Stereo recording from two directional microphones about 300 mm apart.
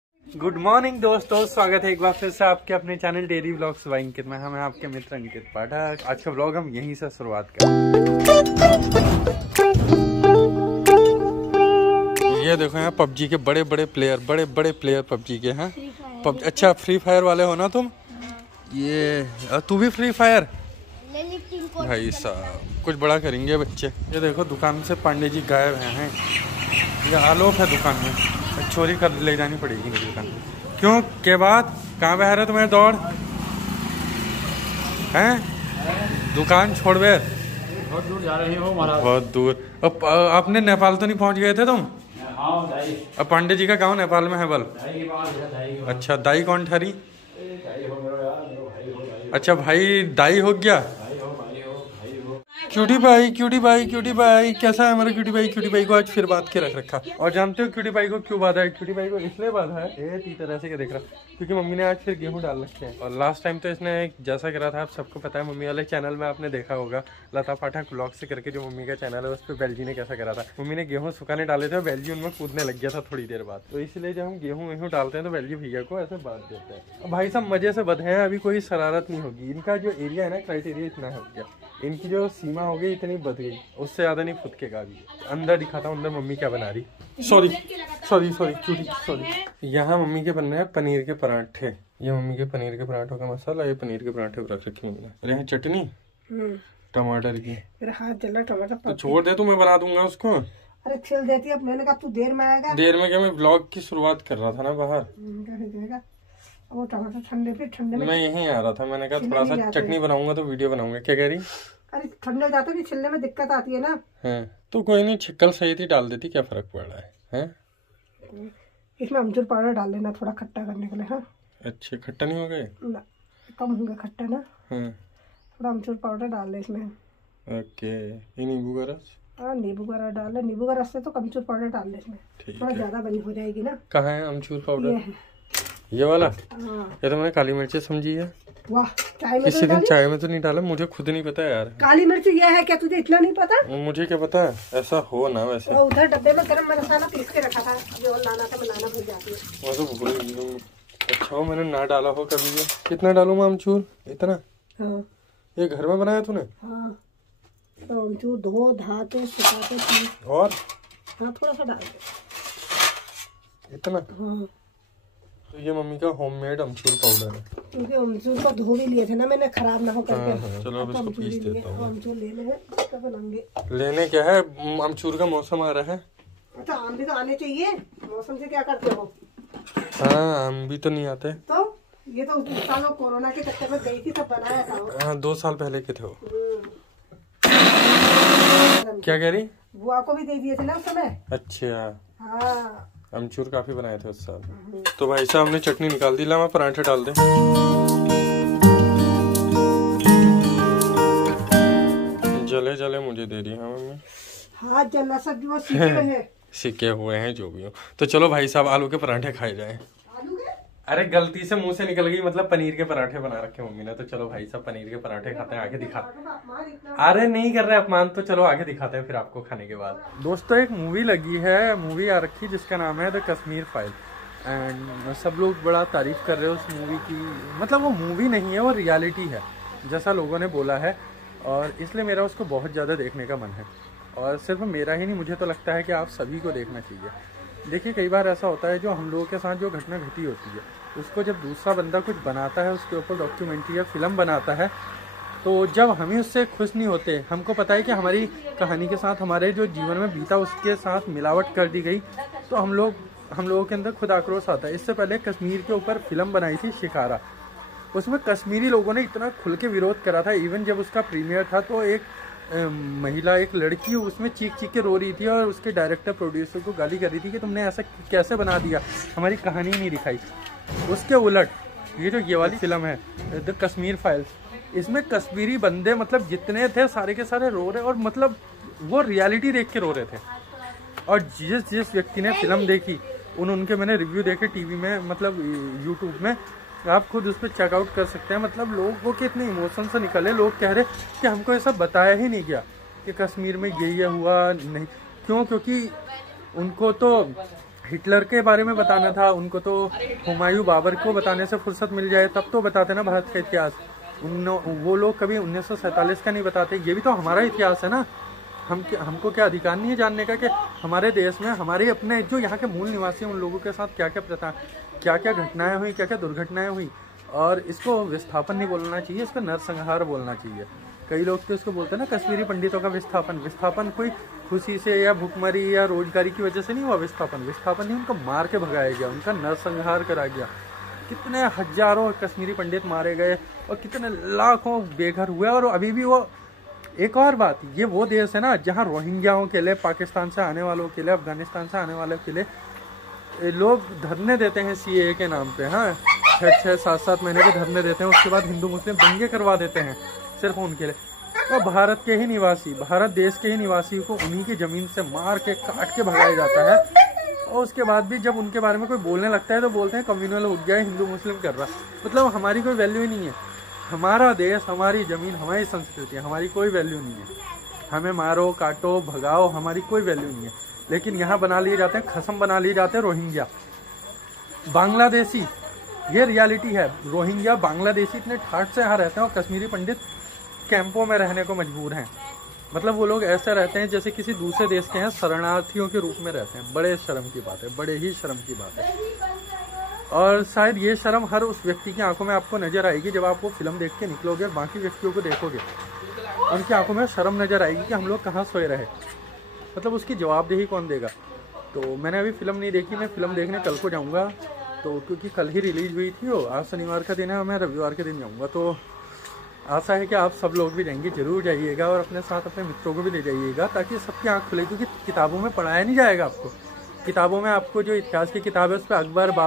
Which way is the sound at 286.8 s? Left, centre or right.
Centre.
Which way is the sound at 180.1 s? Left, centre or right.
Centre.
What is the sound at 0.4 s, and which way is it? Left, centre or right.
Speech, centre.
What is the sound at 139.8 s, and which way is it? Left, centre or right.
Speech, centre.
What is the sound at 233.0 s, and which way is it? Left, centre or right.
Speech, centre.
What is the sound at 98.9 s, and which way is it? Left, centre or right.
Speech, centre.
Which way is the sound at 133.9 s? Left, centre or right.
Centre.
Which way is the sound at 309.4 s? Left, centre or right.
Centre.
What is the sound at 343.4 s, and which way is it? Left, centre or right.
A man's voice, centre.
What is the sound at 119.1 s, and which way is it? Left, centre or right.
Speech, centre.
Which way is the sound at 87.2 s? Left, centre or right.
Centre.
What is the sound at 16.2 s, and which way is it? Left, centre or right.
A man's voice, centre.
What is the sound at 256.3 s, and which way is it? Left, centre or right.
Speech, centre.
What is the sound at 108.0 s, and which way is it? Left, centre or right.
Speech, centre.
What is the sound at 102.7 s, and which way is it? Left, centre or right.
Speech, centre.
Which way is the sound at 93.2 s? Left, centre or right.
Centre.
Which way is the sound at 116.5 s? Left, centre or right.
Centre.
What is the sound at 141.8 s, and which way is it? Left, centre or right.
A woman's voice, right.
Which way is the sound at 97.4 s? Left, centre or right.
Right.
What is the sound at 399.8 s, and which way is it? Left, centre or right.
Speech, centre.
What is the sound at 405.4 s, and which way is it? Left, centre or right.
Speech, centre.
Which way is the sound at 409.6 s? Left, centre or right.
Centre.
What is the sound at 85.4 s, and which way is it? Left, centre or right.
Speech, centre.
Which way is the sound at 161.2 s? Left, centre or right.
Right.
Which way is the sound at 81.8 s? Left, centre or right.
Centre.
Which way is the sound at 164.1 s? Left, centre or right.
Right.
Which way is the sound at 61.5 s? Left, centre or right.
Centre.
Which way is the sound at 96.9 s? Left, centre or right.
Centre.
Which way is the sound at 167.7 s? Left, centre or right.
Right.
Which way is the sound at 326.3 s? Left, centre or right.
Centre.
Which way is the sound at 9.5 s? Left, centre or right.
Centre.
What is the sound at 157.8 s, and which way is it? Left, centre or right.
A woman's voice, right.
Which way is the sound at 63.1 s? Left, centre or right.
Centre.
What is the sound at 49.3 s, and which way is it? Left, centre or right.
Speech, centre.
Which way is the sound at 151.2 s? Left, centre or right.
Centre.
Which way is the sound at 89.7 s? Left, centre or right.
Centre.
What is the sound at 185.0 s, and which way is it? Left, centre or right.
Speech, centre.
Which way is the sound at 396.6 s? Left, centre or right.
Centre.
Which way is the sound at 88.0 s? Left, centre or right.
Centre.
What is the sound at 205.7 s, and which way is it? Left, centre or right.
A man's voice, centre.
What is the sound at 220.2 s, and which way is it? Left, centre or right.
Speech, centre.